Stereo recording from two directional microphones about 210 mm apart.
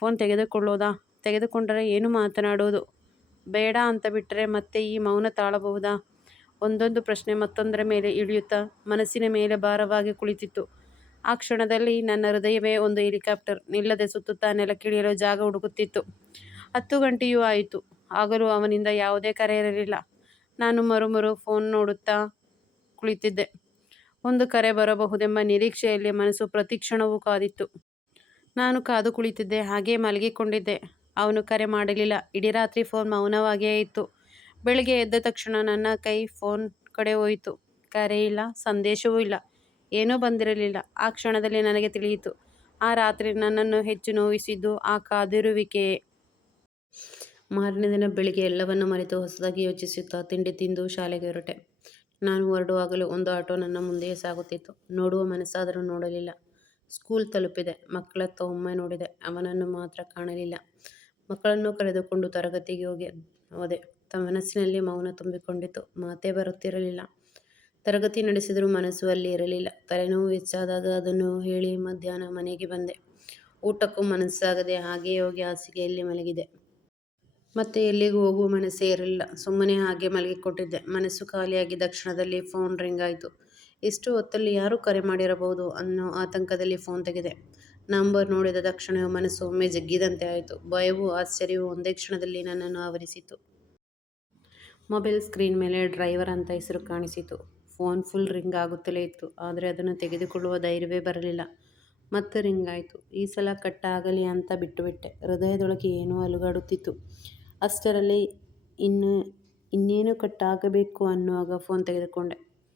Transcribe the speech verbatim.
Phone ತೆಗೆದುಕೊಳ್ಳೋದಾ? ತೆಗೆದುಕೊಂಡರೆ ಏನು ಮಾತನಾಡೋದು? ಬೇಡ ಅಂತ ಬಿಟ್ಟರೆ ಮತ್ತೆ ಈ ಮೌನ ತಾಳಬಹುದಾ? ಒಂದೊಂದು ಪ್ರಶ್ನೆ ಮತ್ತೊಂದರ ಮೇಲೆ ಇಳಿಯುತ್ತಾ ಮನಸ್ಸಿನ ಮೇಲೆ ಭಾರವಾಗಿ ಕುಳಿತಿತ್ತು. ಆ ಕ್ಷಣದಲ್ಲಿ ನನ್ನ ಹೃದಯವೇ ಒಂದು ಹೆಲಿಕಾಪ್ಟರ್ ನಿಲ್ಲದೆ ಸುತ್ತುತ್ತಾ ನೆಲಕ್ಕಿಳಿಯಲು ಜಾಗ ಹುಡುಕುತ್ತಿತ್ತು. ಹತ್ತು ಗಂಟೆಯೂ ಆಯಿತು. ಆಗಲೂ ಅವನಿಂದ ಯಾವುದೇ ಕರೆ ಇರಲಿಲ್ಲ. ನಾನು ಮರುಮರು ಫೋನ್ ನೋಡುತ್ತಾ ಕುಳಿತಿದ್ದೆ. ಒಂದು ಕರೆ ಬರಬಹುದೆಂಬ ನಿರೀಕ್ಷೆಯಲ್ಲಿ ಮನಸ್ಸು ಪ್ರತಿಕ್ಷಣವೂ ಕಾದಿತ್ತು. ನಾನು ಕಾದು ಕುಳಿತಿದ್ದೆ. ಹಾಗೇ ಮಲಗಿಕೊಂಡಿದ್ದೆ. ಅವನು ಕರೆ ಮಾಡಲಿಲ್ಲ. ಇಡೀ ರಾತ್ರಿ ಫೋನ್ ಮೌನವಾಗಿಯೇ ಇತ್ತು. ಬೆಳಗ್ಗೆ ಎದ್ದ ತಕ್ಷಣ ನನ್ನ ಕೈ ಫೋನ್ ಕಡೆ ಹೋಯಿತು. ಕರೆ ಇಲ್ಲ, ಸಂದೇಶವೂ ಇಲ್ಲ, ಏನೂ ಬಂದಿರಲಿಲ್ಲ. ಆ ಕ್ಷಣದಲ್ಲಿ ನನಗೆ ತಿಳಿಯಿತು, ಆ ರಾತ್ರಿ ನನ್ನನ್ನು ಹೆಚ್ಚು ನೋವಿಸಿದ್ದು ಆ ಕಾದಿರುವಿಕೆಯೇ. ಮಾರನೇ ದಿನ ಬೆಳಿಗ್ಗೆ ಎಲ್ಲವನ್ನೂ ಮರೆತು ಹೊಸದಾಗಿ ಯೋಚಿಸುತ್ತಾ ತಿಂಡಿ ತಿಂದು ಶಾಲೆಗೆ ಹೊರಟೆ. ನಾನು ಹೊರಡುವಾಗಲೂ ಒಂದು ಆಟೋ ನನ್ನ ಮುಂದೆಯೇ ಸಾಗುತ್ತಿತ್ತು. ನೋಡುವ ಮನಸ್ಸಾದರೂ ನೋಡಲಿಲ್ಲ. ಸ್ಕೂಲ್ ತಲುಪಿದೆ. ಮಕ್ಕಳತ್ತ ಒಮ್ಮೆ ನೋಡಿದೆ. ಅವನನ್ನು ಮಾತ್ರ ಕಾಣಲಿಲ್ಲ. ಮಕ್ಕಳನ್ನು ಕರೆದುಕೊಂಡು ತರಗತಿಗೆ ಹೋಗಿ ಹೋದೆ. ಮನಸ್ಸಿನಲ್ಲಿ ಮೌನ ತುಂಬಿಕೊಂಡಿತ್ತು. ಮಾತೇ ಬರುತ್ತಿರಲಿಲ್ಲ. ತರಗತಿ ನಡೆಸಿದರೂ ಮನಸ್ಸು ಅಲ್ಲಿ ಇರಲಿಲ್ಲ. ತಲೆನೋವು ಹೆಚ್ಚಾದಾಗ ಅದನ್ನು ಹೇಳಿ ಮಧ್ಯಾಹ್ನ ಮನೆಗೆ ಬಂದೆ. ಊಟಕ್ಕೂ ಮನಸ್ಸಾಗದೆ ಹಾಗೆಯೇ ಹೋಗಿ ಹಾಸಿಗೆಯಲ್ಲಿ ಮಲಗಿದೆ. ಮತ್ತೆ ಎಲ್ಲಿಗೂ ಹೋಗುವ ಮನಸ್ಸೇ ಇರಲಿಲ್ಲ. ಸುಮ್ಮನೆ ಹಾಗೆ ಮಲಗಿಕೊಟ್ಟಿದ್ದೆ. ಮನಸ್ಸು ಖಾಲಿಯಾಗಿದ್ದ ಕ್ಷಣದಲ್ಲಿ ಫೋನ್ ರಿಂಗ್ ಆಯಿತು. ಇಷ್ಟು ಹೊತ್ತಲ್ಲಿ ಯಾರು ಕರೆ ಮಾಡಿರಬಹುದು ಅನ್ನೋ ಆತಂಕದಲ್ಲಿ ಫೋನ್ ತೆಗೆದೆ. ನಂಬರ್ ನೋಡಿದ ತಕ್ಷಣವೇ ಮನಸ್ಸು ಒಮ್ಮೆ ಜಗ್ಗಿದಂತೆ ಆಯಿತು. ಭಯವೂ ಆಶ್ಚರ್ಯವೂ ಒಂದೇ ಕ್ಷಣದಲ್ಲಿ ನನ್ನನ್ನು ಆವರಿಸಿತು. ಮೊಬೈಲ್ ಸ್ಕ್ರೀನ್ ಮೇಲೆ ಡ್ರೈವರ್ ಅಂತ ಹೆಸರು ಕಾಣಿಸಿತು. ಫೋನ್ ಫುಲ್ ರಿಂಗ್ ಆಗುತ್ತಲೇ ಇತ್ತು. ಆದರೆ ಅದನ್ನು ತೆಗೆದುಕೊಳ್ಳುವ ಧೈರ್ಯವೇ ಬರಲಿಲ್ಲ. ಮತ್ತೆ ರಿಂಗ್ ಆಯಿತು. ಈ ಸಲ ಕಟ್ ಆಗಲಿ ಅಂತ ಬಿಟ್ಟುಬಿಟ್ಟೆ. ಹೃದಯದೊಳಗೆ ಏನೋ ಅಲುಗಾಡುತ್ತಿತ್ತು. ಅಷ್ಟರಲ್ಲಿ ಇನ್ನು ಇನ್ನೇನು ಕಟ್ ಆಗಬೇಕು ಅನ್ನುವಾಗ ಫೋನ್ ತೆಗೆದುಕೊಂಡೆ.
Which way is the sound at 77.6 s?
5° left (ahead or behind).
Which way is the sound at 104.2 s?
85° left.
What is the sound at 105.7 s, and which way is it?
A woman's voice, 15° left (ahead or behind).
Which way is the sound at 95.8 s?
5° left (ahead or behind).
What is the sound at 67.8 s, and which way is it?
Speech, 5° left (ahead or behind).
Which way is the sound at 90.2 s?
5° left (ahead or behind).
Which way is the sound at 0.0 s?
Centre (ahead or behind).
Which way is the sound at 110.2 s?
90° left.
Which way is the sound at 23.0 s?
5° left (ahead or behind).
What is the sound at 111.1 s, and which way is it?
Speech, 10° left (ahead or behind).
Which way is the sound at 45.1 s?
10° left (ahead or behind).